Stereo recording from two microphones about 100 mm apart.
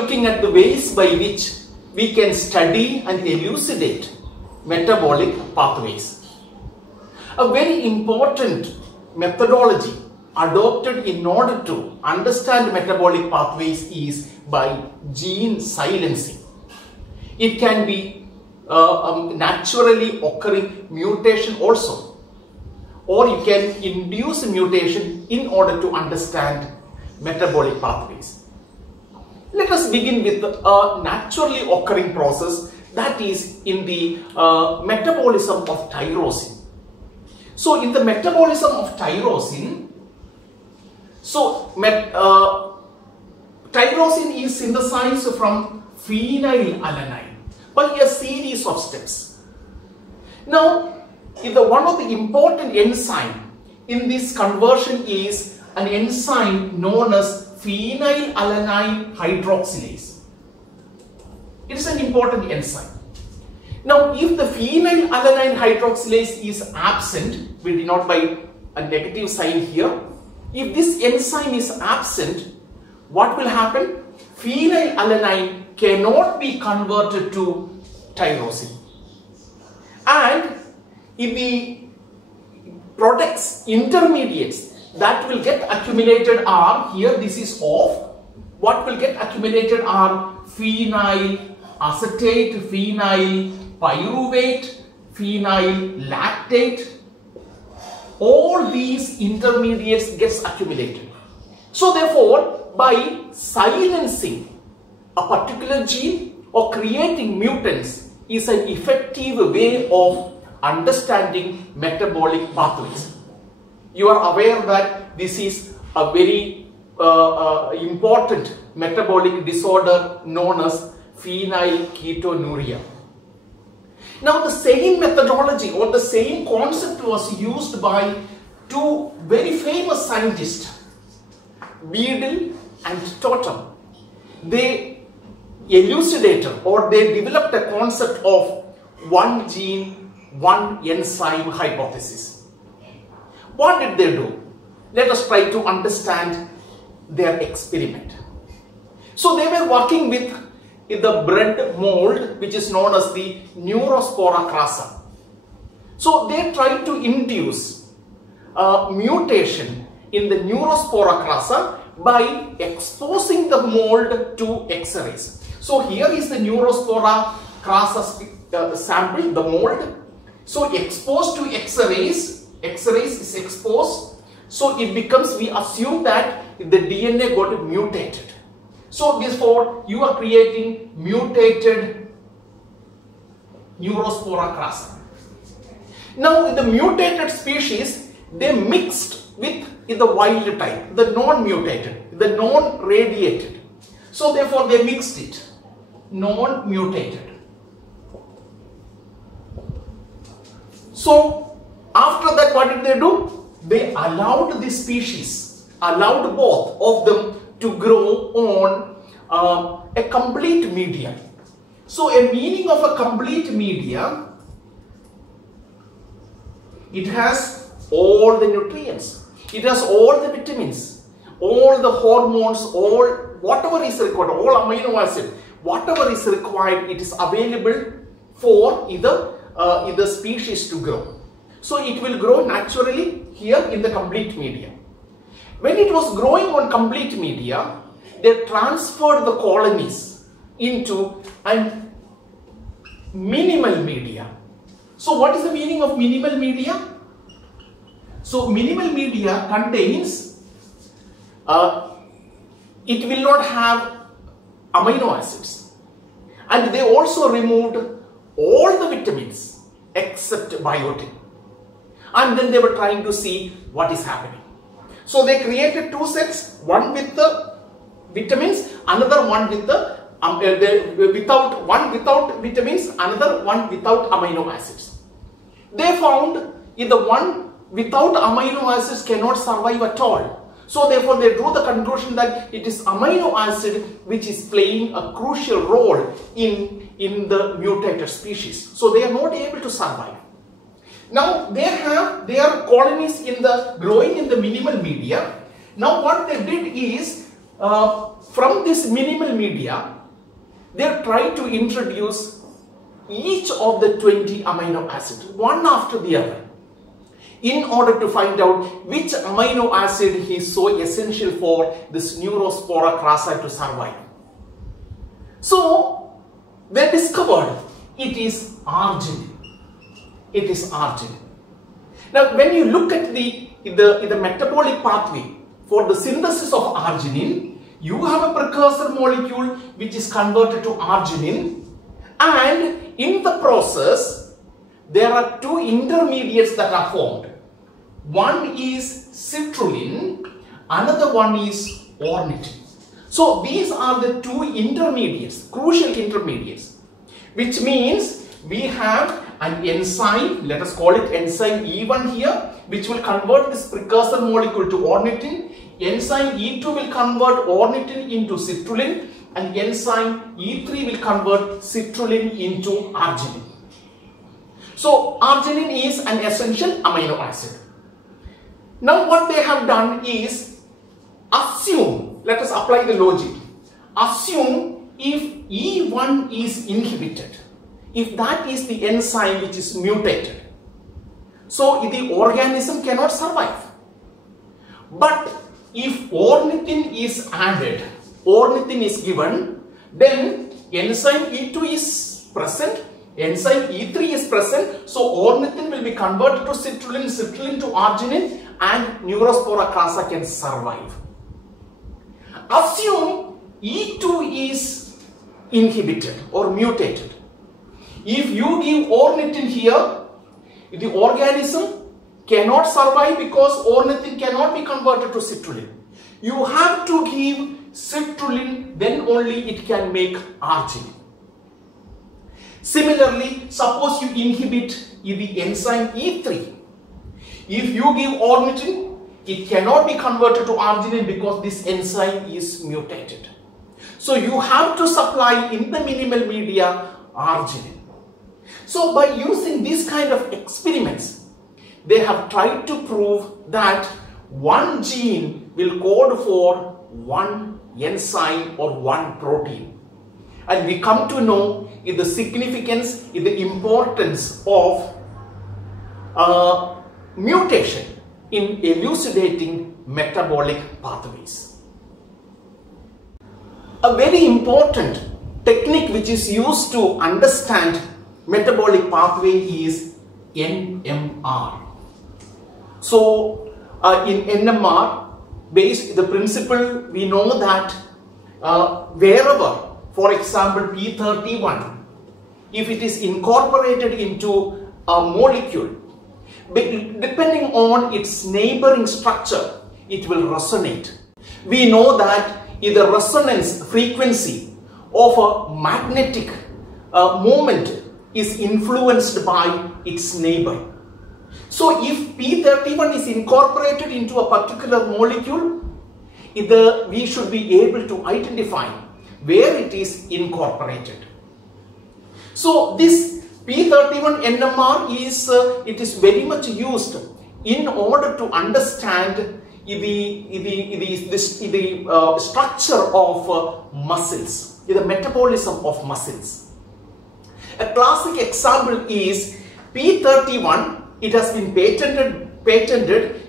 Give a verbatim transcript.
Looking at the ways by which we can study and elucidate metabolic pathways. A very important methodology adopted in order to understand metabolic pathways is by gene silencing. It can be uh, um, naturally occurring mutation also, or you can induce mutation in order to understand metabolic pathways. Let us begin with a naturally occurring process, that is in the uh, metabolism of tyrosine. So in the metabolism of tyrosine, so met, uh, tyrosine is synthesized from phenylalanine by a series of steps. Now, the, one of the important enzyme in this conversion is an enzyme known as phenylalanine hydroxylase. It is an important enzyme. Now, if the phenylalanine hydroxylase is absent, we denote by a negative sign here. If this enzyme is absent, what will happen? Phenylalanine cannot be converted to tyrosine. And if the products, intermediates that will get accumulated are, here this is off, what will get accumulated are phenyl acetate, phenyl pyruvate, phenyl lactate. All these intermediates gets accumulated. So therefore, by silencing a particular gene or creating mutants is an effective way of understanding metabolic pathways. You are aware that this is a very uh, uh, important metabolic disorder known as phenylketonuria. Now the same methodology or the same concept was used by two very famous scientists, Beadle and Totem. They elucidated or they developed a concept of one gene, one enzyme hypothesis. What did they do? Let us try to understand their experiment. So they were working with the bread mold, which is known as the Neurospora crassa. So they tried to induce a mutation in the Neurospora crassa by exposing the mold to X-rays. So here is the Neurospora crassa uh, sample, the mold. So exposed to X-rays, X-rays is exposed, so it becomes, we assume that the D N A got mutated. So therefore, you are creating mutated Neurospora crassa. Now, the mutated species, they mixed with the wild type, the non-mutated, the non-radiated. So therefore, they mixed it, non-mutated. So after that, what did they do? They allowed the species, allowed both of them to grow on uh, a complete media. So a meaning of a complete media, it has all the nutrients, it has all the vitamins, all the hormones, all whatever is required, all amino acid, whatever is required, it is available for either, uh, either species to grow. So it will grow naturally here in the complete media. When it was growing on complete media, they transferred the colonies into a minimal media. So what is the meaning of minimal media? So minimal media contains, uh, it will not have amino acids. And they also removed all the vitamins except biotin. And then they were trying to see what is happening. So they created two sets, one with the vitamins, another one with the, um, uh, the without one without vitamins, another one without amino acids. They found in the one without amino acids cannot survive at all. So therefore they drew the conclusion that it is amino acid which is playing a crucial role in, in the mutated species. So they are not able to survive. Now they have their colonies in the growing in the minimal media. Now what they did is uh, from this minimal media they tried to introduce each of the twenty amino acids one after the other, in order to find out which amino acid is so essential for this Neurospora crassi to survive. So they discovered it is arginine. It is arginine. Now when you look at the, the, the metabolic pathway for the synthesis of arginine, you have a precursor molecule which is converted to arginine, and in the process there are two intermediates that are formed. One is citrulline, another one is ornithine. So these are the two intermediates, crucial intermediates, which means we have an enzyme, let us call it enzyme E one here, which will convert this precursor molecule to ornithine. Enzyme E two will convert ornithine into citrulline, and enzyme E three will convert citrulline into arginine. So arginine is an essential amino acid. Now what they have done is assume, let us apply the logic, assume if E one is inhibited, if that is the enzyme which is mutated, so the organism cannot survive. But if ornithine is added, ornithine is given, then enzyme E two is present, enzyme E three is present, so ornithine will be converted to citrulline, citrulline to arginine, and Neurospora crassi can survive. Assume E two is inhibited or mutated. If you give ornithine here, the organism cannot survive because ornithine cannot be converted to citrulline. You have to give citrulline, then only it can make arginine. Similarly, suppose you inhibit the enzyme E three. If you give ornithine, it cannot be converted to arginine because this enzyme is mutated. So you have to supply in the minimal media arginine. So by using these kind of experiments, they have tried to prove that one gene will code for one enzyme or one protein. And we come to know the significance, the importance of uh, mutation in elucidating metabolic pathways. A very important technique which is used to understand metabolic pathway is N M R. So uh, in N M R, based the principle, we know that uh, wherever, for example P thirty-one, if it is incorporated into a molecule, depending on its neighboring structure, it will resonate. We know that in the resonance frequency of a magnetic uh, moment is influenced by its neighbor. So if P thirty-one is incorporated into a particular molecule, the, we should be able to identify where it is incorporated. So this P thirty-one N M R is, uh, it is very much used in order to understand the, the, the, this, the uh, structure of uh, muscles, the metabolism of muscles. A classic example is P thirty-one, it has been patented, patented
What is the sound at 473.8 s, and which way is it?
A man's voice, 15° left (ahead or behind).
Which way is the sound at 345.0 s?
20° left (ahead or behind).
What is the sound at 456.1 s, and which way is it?
A woman's voice, 20° left (ahead or behind).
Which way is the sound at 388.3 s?
20° left (ahead or behind).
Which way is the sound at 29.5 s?
15° left (ahead or behind).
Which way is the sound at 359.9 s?
15° right (ahead or behind).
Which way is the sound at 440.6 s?
15° left (ahead or behind).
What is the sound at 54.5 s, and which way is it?
A woman's voice, 15° left (ahead or behind).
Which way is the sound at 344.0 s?
5° left (ahead or behind).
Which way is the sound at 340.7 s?
Centre (ahead or behind).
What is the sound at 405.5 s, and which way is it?
Speech, 20° left (ahead or behind).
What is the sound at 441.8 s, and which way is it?
A woman's voice, 15° left (ahead or behind).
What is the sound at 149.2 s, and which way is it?
A man's voice, 15° left (ahead or behind).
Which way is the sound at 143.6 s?
15° left (ahead or behind).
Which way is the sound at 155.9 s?
15° left (ahead or behind).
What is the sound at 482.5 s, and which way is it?
Speech, centre (ahead or behind).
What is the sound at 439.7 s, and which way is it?
A woman's voice, 15° left (ahead or behind).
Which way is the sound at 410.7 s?
10° left (ahead or behind).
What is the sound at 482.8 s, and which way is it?
A man's voice, 20° left (ahead or behind).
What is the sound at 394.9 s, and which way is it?
Speech, 5° left (ahead or behind).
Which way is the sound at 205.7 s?
15° left (ahead or behind).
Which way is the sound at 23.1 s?
15° left (ahead or behind).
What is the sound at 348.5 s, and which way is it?
A woman's voice, 10° left (ahead or behind).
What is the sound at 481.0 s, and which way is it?
Speech, 10° right (ahead or behind).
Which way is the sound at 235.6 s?
15° left (ahead or behind).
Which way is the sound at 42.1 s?
15° left (ahead or behind).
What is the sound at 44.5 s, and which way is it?
A woman's voice, centre (ahead or behind).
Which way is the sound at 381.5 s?
20° left (ahead or behind).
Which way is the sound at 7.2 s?
15° left (ahead or behind).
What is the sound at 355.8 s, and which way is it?
A woman's voice, centre (ahead or behind).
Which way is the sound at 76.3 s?
Centre (ahead or behind).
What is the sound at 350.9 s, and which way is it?
Speech, 20° left (ahead or behind).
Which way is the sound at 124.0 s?
15° left (ahead or behind).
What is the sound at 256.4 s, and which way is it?
A man's voice, 15° left (ahead or behind).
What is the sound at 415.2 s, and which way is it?
Speech, 25° left (ahead or behind).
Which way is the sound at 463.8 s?
15° left (ahead or behind).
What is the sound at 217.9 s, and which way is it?
A man's voice, 15° left (ahead or behind).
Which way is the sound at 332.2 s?
20° left (ahead or behind).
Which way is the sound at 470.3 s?
Centre (ahead or behind).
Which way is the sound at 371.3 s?
20° left (ahead or behind).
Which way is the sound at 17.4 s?
10° left (ahead or behind).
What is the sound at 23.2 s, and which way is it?
A man's voice, 10° left (ahead or behind).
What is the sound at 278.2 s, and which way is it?
Speech, 15° left (ahead or behind).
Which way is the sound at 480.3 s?
Centre (ahead or behind).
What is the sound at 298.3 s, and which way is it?
Speech, 15° left (ahead or behind).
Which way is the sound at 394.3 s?
15° left (ahead or behind).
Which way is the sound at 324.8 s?
25° left (ahead or behind).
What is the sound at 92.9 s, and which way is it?
A man's voice, centre (ahead or behind).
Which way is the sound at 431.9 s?
20° left (ahead or behind).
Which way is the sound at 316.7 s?
20° left (ahead or behind).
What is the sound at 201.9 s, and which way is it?
A woman's voice, 15° left (ahead or behind).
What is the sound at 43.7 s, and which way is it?
A man's voice, 20° left (ahead or behind).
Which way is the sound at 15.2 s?
15° left (ahead or behind).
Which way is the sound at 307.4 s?
15° left (ahead or behind).